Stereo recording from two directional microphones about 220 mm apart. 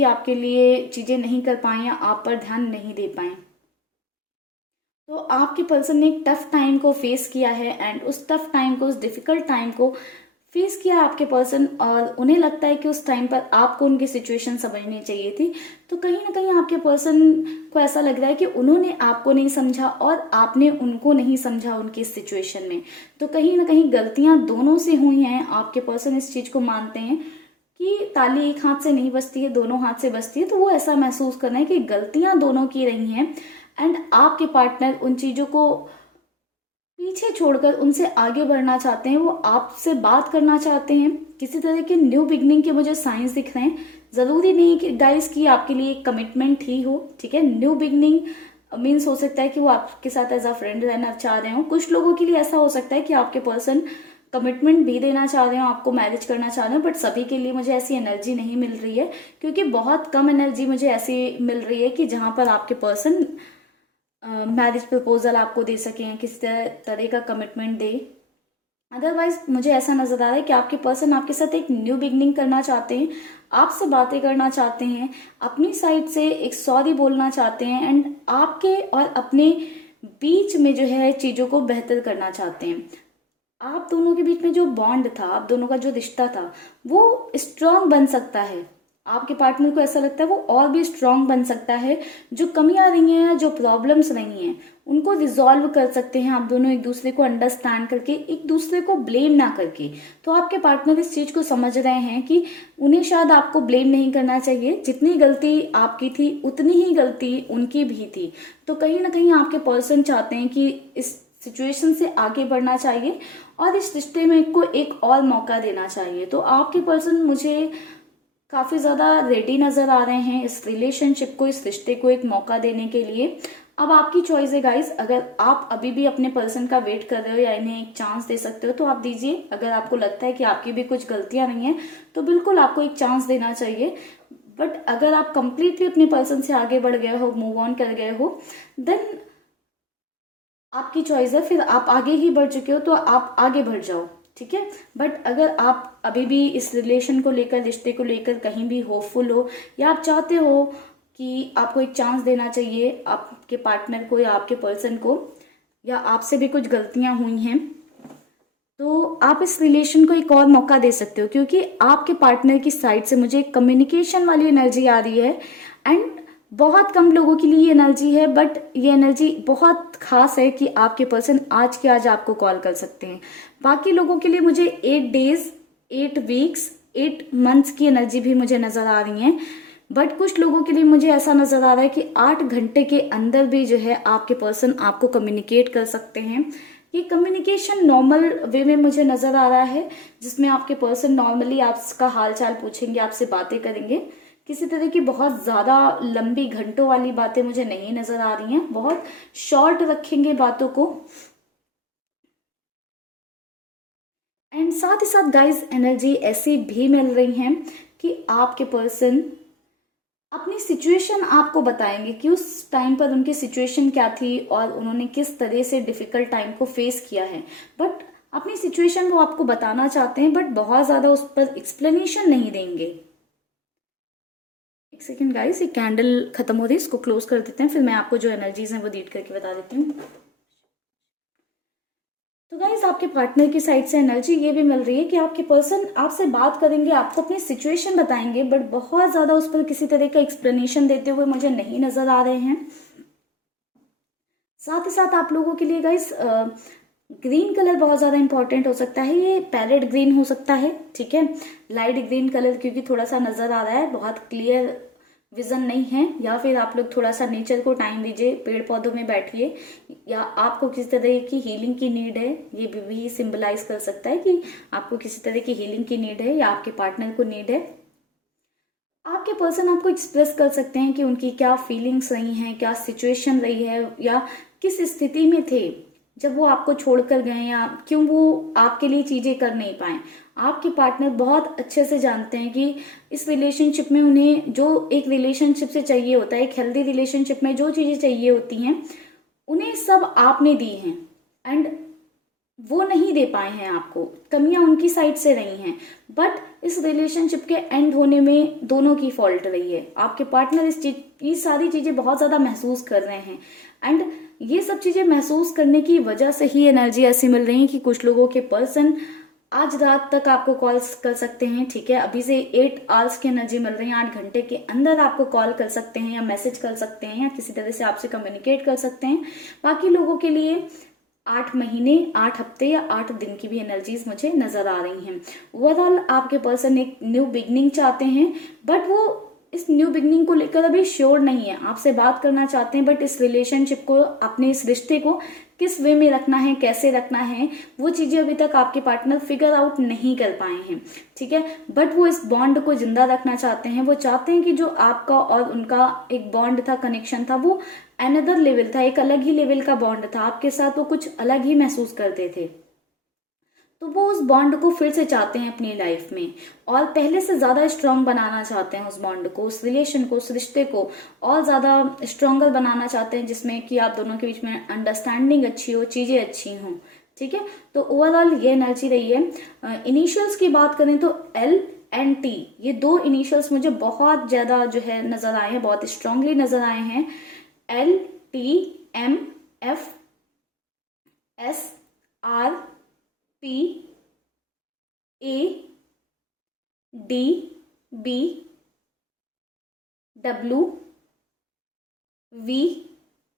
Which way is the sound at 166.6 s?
45° left (ahead or behind).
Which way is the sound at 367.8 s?
40° left (ahead or behind).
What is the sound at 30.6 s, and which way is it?
A woman's voice, 45° left (ahead or behind).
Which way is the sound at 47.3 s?
40° left (ahead or behind).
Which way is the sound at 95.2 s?
45° left (ahead or behind).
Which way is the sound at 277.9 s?
45° left (ahead or behind).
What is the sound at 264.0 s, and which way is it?
A woman's voice, 50° left (ahead or behind).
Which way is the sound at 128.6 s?
40° left (ahead or behind).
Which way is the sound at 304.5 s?
45° left (ahead or behind).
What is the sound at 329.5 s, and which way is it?
A woman's voice, 45° left (ahead or behind).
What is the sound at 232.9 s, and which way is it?
A woman's voice, 50° left (ahead or behind).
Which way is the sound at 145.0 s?
40° left (ahead or behind).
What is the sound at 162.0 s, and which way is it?
A woman's voice, 45° left (ahead or behind).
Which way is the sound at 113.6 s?
40° left (ahead or behind).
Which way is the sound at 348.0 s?
45° left (ahead or behind).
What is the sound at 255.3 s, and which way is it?
A woman's voice, 40° left (ahead or behind).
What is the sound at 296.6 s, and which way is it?
Speech, 45° left (ahead or behind).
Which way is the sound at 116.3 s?
40° left (ahead or behind).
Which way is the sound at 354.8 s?
45° left (ahead or behind).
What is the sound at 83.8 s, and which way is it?
A woman's voice, 40° left (ahead or behind).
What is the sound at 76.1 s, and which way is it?
A woman's voice, 45° left (ahead or behind).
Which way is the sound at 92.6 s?
45° left (ahead or behind).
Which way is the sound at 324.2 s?
45° left (ahead or behind).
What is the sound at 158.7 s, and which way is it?
A woman's voice, 50° left (ahead or behind).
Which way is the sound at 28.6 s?
40° left (ahead or behind).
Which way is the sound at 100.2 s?
45° left (ahead or behind).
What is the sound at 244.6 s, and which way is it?
A woman's voice, 45° left (ahead or behind).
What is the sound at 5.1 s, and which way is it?
Speech, 40° left (ahead or behind).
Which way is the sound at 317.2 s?
45° left (ahead or behind).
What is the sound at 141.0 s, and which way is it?
A woman's voice, 40° left (ahead or behind).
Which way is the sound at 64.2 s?
50° left (ahead or behind).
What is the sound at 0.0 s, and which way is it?
Speech, 45° left (ahead or behind).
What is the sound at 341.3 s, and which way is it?
A woman's voice, 40° left (ahead or behind).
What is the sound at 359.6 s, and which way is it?
A woman's voice, 45° left (ahead or behind).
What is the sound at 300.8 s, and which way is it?
A woman's voice, 45° left (ahead or behind).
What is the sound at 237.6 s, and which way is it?
A woman's voice, 45° left (ahead or behind).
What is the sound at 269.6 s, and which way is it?
A woman's voice, 45° left (ahead or behind).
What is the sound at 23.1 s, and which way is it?
A woman's voice, 45° left (ahead or behind).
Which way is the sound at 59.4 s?
45° left (ahead or behind).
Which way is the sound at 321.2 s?
45° left (ahead or behind).